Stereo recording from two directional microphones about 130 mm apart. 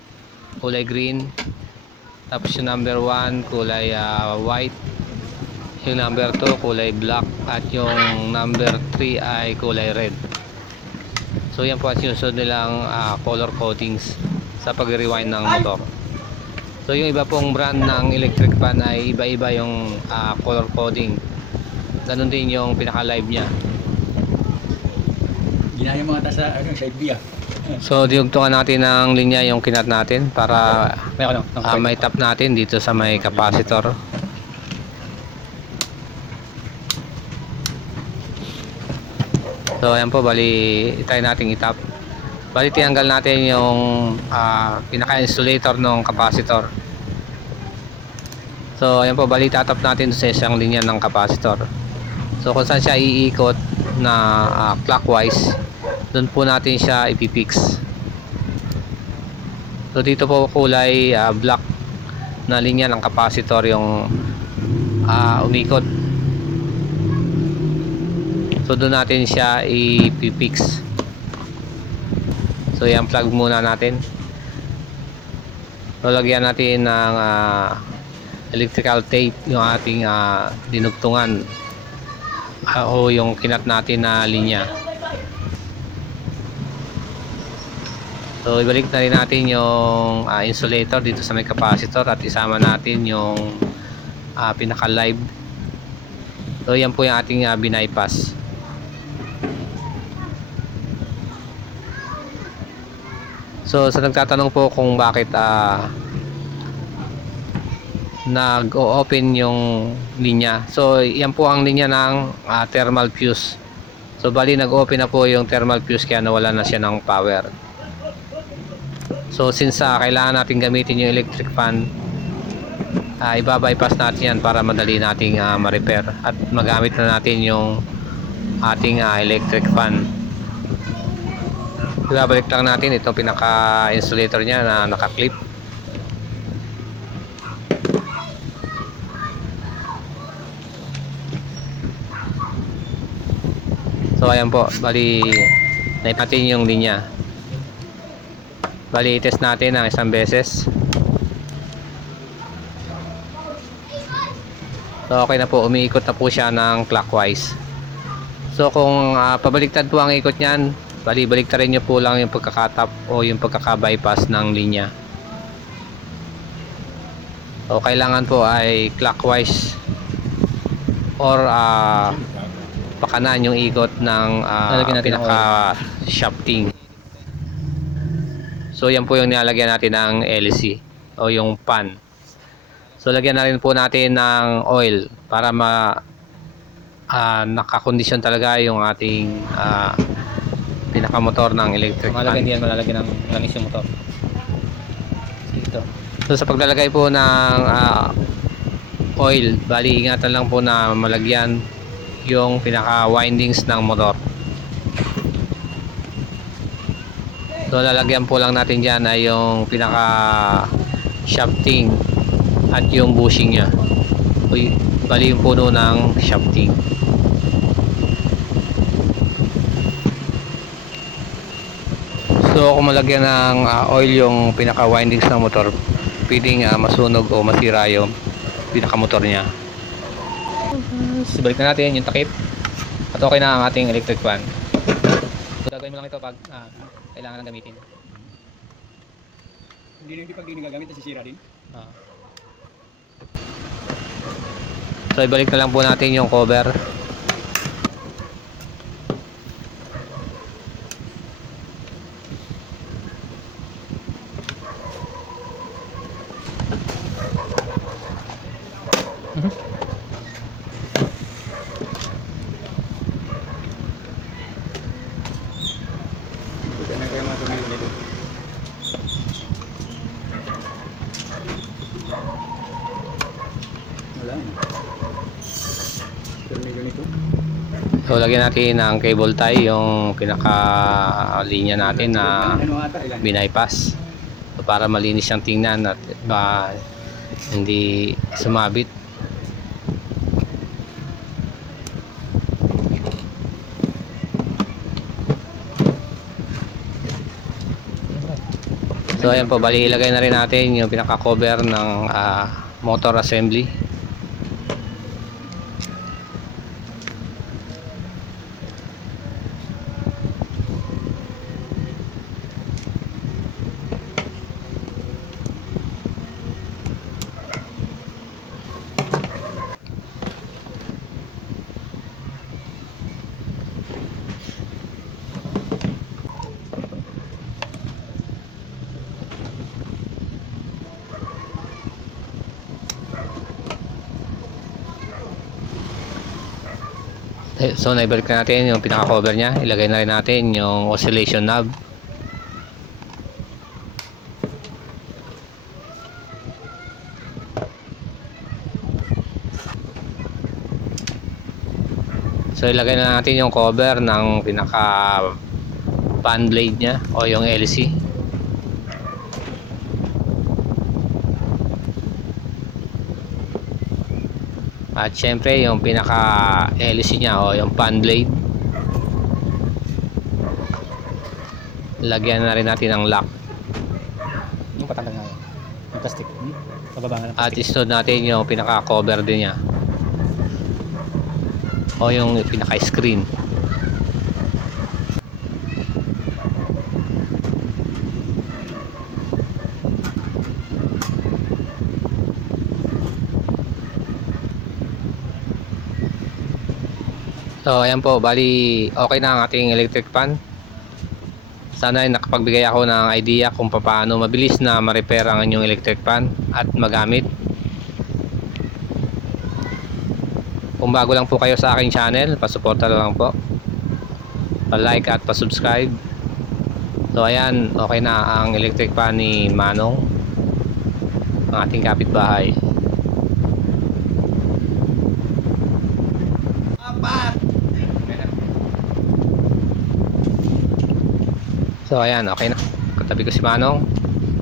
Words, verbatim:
kulay green. Tapos yung number one kulay uh, white. Yung number two kulay black. At yung number three ay kulay red. So yan po at yung sunod nilang uh, color coatings sa pag-rewind ng motor. So yung iba pong brand ng electric fan ay iba-iba yung uh, color coding. Ganun din yung pinaka-live niya. Ginaya mga ta sa ano, side view. So diugtungan natin ng linya yung kinat natin para uh, may tap natin dito sa may capacitor. So ayan po, bali try natin itap. Bali tinanggal natin yung uh, pinaka-insulator ng capacitor. So ayan po, bali tatap natin sa isang linya ng capacitor. So kung saan siya iikot na uh, clockwise, doon po natin siya ipipix. So dito po kulay uh, black na linya ng capacitor yung uh, umikot. So doon natin siya ipipix. So yan, plug muna natin. So lagyan natin ng uh, electrical tape yung ating uh, dinugtungan uh, o yung kinat natin na linya. So ibalik na rin natin yung uh, insulator dito sa may capacitor at isama natin yung uh, pinaka live. So yan po yung ating uh, binaypass. So sa nagtatanong po kung bakit uh, nag-o-open yung linya. So yan po ang linya ng uh, thermal fuse. So bali nag-open na po yung thermal fuse kaya nawala na siya ng power. So since uh, kailangan natin gamitin yung electric fan, uh, iba-bypass natin yan para madali nating uh, ma-repair at magamit na natin yung ating uh, electric fan. Ibabalik lang natin itong pinaka-insulator niya na naka-clip. So ayan po, bali naipatin yung linya. Bali i-test natin ng isang beses. So okay na po, umiikot na po siya ng clockwise. So kung uh, pabaliktad po ang ikot niyan, bali baliktarin nyo po lang yung pagkakatap o yung pagkaka-bypass ng linya. So kailangan po ay clockwise or uh, pakanan yung ikot ng uh, pinaka-shafting. So yan po yung nilalagyan natin ng L C o yung pan. So lagyan na rin po natin ng oil para ma uh, nakakondisyon talaga yung ating uh, pinakamotor ng electric fan. Malalagyan diyan, malalagyan ng langis yung motor. Ito. So sa paglalagay po ng uh, oil, bali ingatan lang po na malagyan yung pinaka windings ng motor. So lalagyan po lang natin diyan ay yung pinaka shafting at yung bushing nya. Uy, bali yung puno ng shafting. So kung malagyan ng uh, oil yung pinaka windings ng motor, pwedeng uh, masunog o masira yung pinaka motor nya. So balik na natin yung takip at okay na ang ating electric fan. So gagawin mo lang ito pag uh, kailangan lang gamitin. Hindi hindi pag di nagagamit nasisira din. Ah. So ibalik na lang po natin yung cover. So lagyan natin ng cable tie yung pinaka linya natin na binaypass, so, para malinis siyang tingnan at uh, hindi sumabit. So ayan po, bali ilagay na rin natin yung pinaka cover ng uh, motor assembly. So naibalik na natin yung pinaka-cover nya. Ilagay na rin natin yung oscillation knob. So ilagay na natin yung cover ng pinaka fan blade nya o yung L C. At syempre yung pinaka L C nya o yung fan blade, lagyan na rin natin ng lock. Yung patanggal na yun, yung plastic, hmm? Pababa nga ng plastic. At isunod natin yung pinaka cover din nya o yung pinaka screen. So ayan po, bali okay na ang ating electric fan. Sana ay nakapagbigay ako ng idea kung paano mabilis na ma-repair ang inyong electric fan at magamit. Kung bago lang po kayo sa aking channel, pasuporta lang po, pa-like at pa-subscribe. So ayan, okay na ang electric fan ni Manong, ang ating kapitbahay. So ayan, okay na. Katabi ko si Manong.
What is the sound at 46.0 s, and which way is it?
Speech, 40° left (ahead or behind).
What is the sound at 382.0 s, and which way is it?
Speech, 40° left (ahead or behind).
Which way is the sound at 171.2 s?
30° left (ahead or behind).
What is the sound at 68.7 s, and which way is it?
Speech, 40° left (ahead or behind).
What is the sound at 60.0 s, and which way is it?
Speech, 40° left (ahead or behind).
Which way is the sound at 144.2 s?
35° left (ahead or behind).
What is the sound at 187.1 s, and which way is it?
Speech, 35° left (ahead or behind).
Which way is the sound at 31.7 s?
45° left (ahead or behind).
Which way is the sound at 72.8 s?
40° left (ahead or behind).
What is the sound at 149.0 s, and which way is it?
Speech, 30° left (ahead or behind).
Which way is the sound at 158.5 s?
25° left (ahead or behind).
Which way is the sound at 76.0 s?
35° left (ahead or behind).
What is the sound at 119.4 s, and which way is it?
Speech, 30° left (ahead or behind).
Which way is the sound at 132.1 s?
40° left (ahead or behind).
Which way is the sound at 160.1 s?
35° left (ahead or behind).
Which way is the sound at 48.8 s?
40° left (ahead or behind).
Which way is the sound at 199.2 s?
35° left (ahead or behind).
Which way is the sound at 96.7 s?
35° left (ahead or behind).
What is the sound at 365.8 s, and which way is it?
Speech, 30° left (ahead or behind).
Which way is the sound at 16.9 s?
40° left (ahead or behind).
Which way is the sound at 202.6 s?
35° left (ahead or behind).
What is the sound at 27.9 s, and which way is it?
Speech, 40° left (ahead or behind).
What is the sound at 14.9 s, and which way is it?
Speech, 45° left (ahead or behind).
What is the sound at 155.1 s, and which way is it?
Speech, 30° left (ahead or behind).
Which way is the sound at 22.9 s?
45° left (ahead or behind).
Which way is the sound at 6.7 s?
50° left (ahead or behind).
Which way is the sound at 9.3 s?
50° left (ahead or behind).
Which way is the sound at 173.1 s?
35° left (ahead or behind).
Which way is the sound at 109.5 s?
15° left (ahead or behind).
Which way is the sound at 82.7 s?
40° left (ahead or behind).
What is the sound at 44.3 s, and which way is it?
Speech, 40° left (ahead or behind).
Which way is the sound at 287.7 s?
35° left (ahead or behind).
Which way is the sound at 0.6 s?
35° left (ahead or behind).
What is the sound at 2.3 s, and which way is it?
Speech, 35° left (ahead or behind).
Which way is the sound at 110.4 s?
35° left (ahead or behind).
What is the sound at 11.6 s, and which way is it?
Speech, 40° left (ahead or behind).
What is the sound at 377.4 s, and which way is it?
Speech, 35° left (ahead or behind).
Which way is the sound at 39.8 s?
40° left (ahead or behind).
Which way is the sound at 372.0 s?
35° left (ahead or behind).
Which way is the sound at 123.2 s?
35° left (ahead or behind).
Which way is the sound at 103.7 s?
35° left (ahead or behind).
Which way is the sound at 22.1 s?
40° left (ahead or behind).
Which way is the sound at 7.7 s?
35° left (ahead or behind).